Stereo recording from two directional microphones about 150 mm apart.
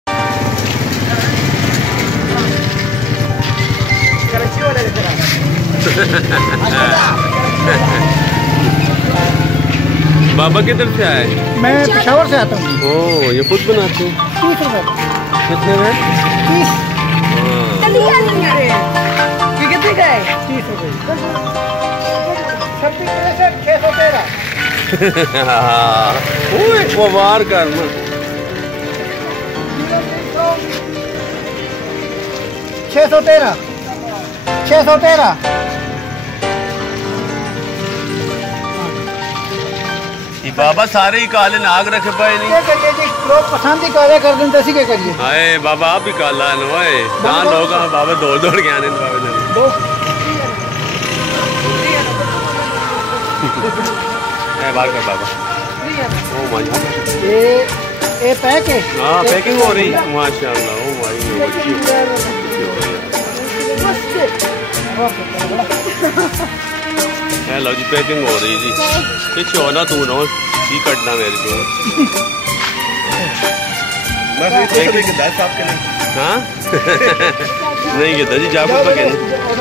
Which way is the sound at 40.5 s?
Centre (ahead or behind).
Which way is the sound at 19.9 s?
70° right (ahead or behind).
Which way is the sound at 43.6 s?
10° right (ahead or behind).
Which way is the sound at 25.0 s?
10° right (ahead or behind).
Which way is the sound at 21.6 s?
5° left (ahead or behind).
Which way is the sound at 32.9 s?
10° right (ahead or behind).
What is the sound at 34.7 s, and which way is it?
Speech, 25° right (ahead or behind).